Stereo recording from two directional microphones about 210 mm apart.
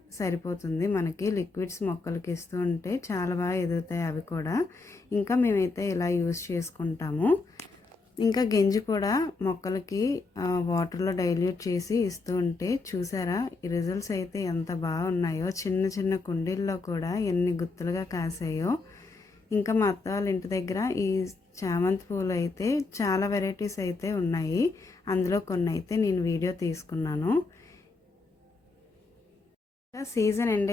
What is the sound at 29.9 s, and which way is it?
Speech, 15° left (ahead or behind).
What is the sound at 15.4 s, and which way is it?
Speech, 15° left (ahead or behind).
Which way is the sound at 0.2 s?
15° left (ahead or behind).